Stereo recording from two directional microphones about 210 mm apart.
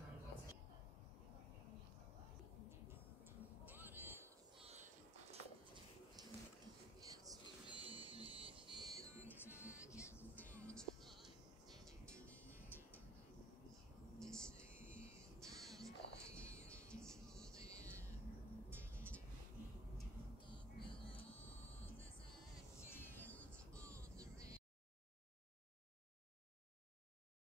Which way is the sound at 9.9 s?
10° left (ahead or behind).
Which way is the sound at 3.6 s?
10° right (ahead or behind).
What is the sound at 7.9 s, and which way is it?
Music, 25° right (ahead or behind).